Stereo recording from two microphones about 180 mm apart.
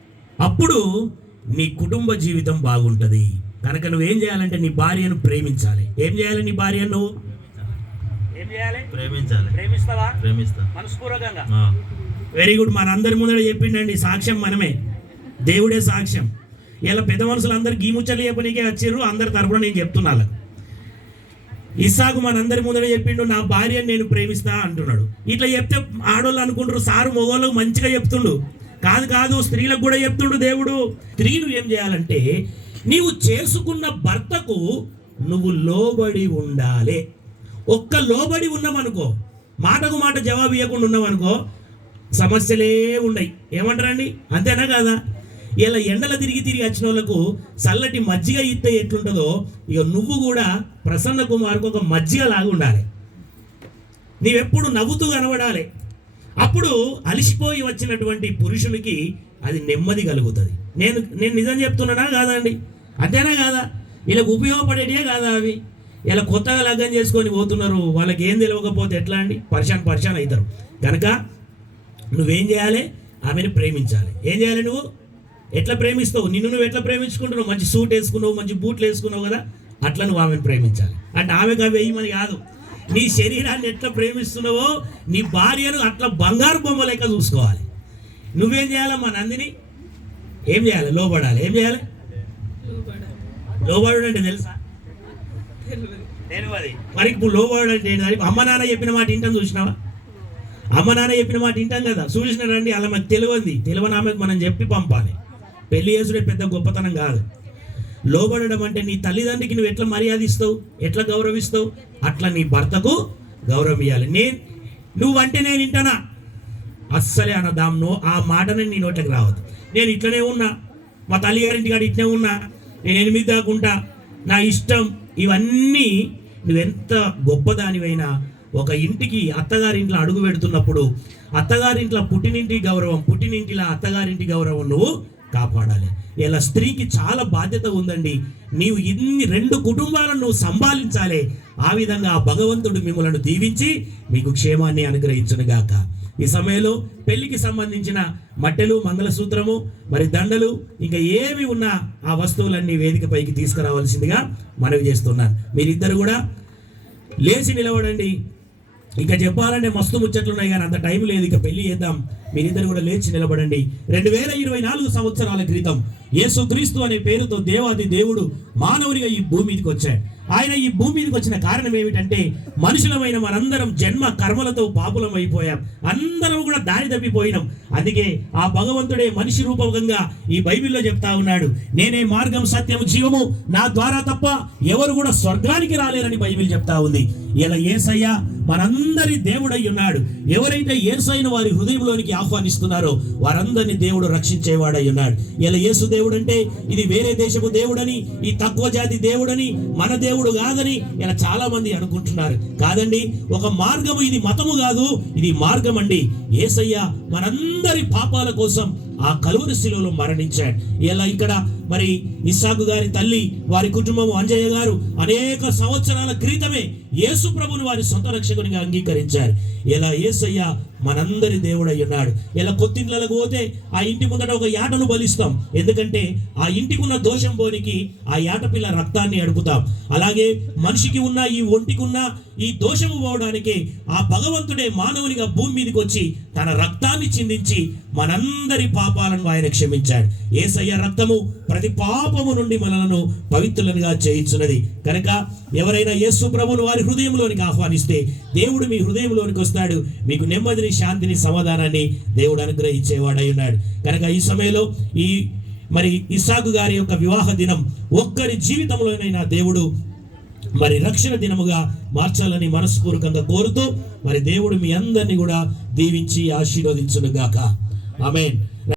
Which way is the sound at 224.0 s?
35° left (ahead or behind).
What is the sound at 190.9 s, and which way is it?
A man's voice, 35° left (ahead or behind).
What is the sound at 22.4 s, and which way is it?
A man's voice, 40° left (ahead or behind).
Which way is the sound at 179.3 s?
35° left (ahead or behind).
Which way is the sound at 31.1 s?
5° left (ahead or behind).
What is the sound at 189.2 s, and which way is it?
A man's voice, 40° left (ahead or behind).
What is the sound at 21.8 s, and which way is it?
A man's voice, 40° left (ahead or behind).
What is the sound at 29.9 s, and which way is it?
A man's voice, 40° left (ahead or behind).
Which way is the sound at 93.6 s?
40° left (ahead or behind).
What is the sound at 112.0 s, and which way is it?
Speech, 40° left (ahead or behind).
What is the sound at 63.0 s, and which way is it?
A man's voice, 25° left (ahead or behind).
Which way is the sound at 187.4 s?
45° left (ahead or behind).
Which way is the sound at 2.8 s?
30° left (ahead or behind).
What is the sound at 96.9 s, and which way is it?
A man's voice, 40° left (ahead or behind).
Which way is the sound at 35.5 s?
40° left (ahead or behind).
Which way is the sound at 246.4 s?
35° left (ahead or behind).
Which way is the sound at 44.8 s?
40° left (ahead or behind).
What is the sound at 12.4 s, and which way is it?
A man's voice, 40° left (ahead or behind).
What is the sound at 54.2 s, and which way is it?
A man's voice, 40° left (ahead or behind).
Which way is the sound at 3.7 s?
30° left (ahead or behind).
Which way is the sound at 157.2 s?
35° left (ahead or behind).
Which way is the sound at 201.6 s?
35° left (ahead or behind).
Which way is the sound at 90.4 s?
40° left (ahead or behind).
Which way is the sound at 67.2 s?
30° left (ahead or behind).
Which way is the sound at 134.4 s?
35° left (ahead or behind).